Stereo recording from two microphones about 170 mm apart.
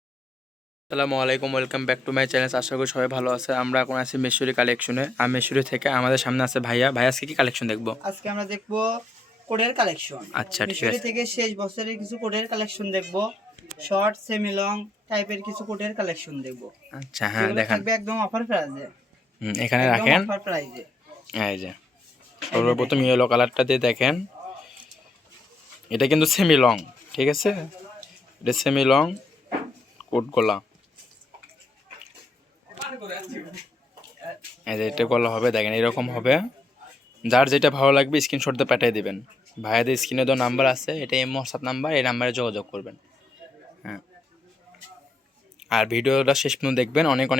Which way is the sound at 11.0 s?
35° right (ahead or behind).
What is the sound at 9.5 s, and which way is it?
Speech, 30° right (ahead or behind).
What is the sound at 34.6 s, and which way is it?
Speech, centre (ahead or behind).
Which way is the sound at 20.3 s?
15° right (ahead or behind).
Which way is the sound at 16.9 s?
Centre (ahead or behind).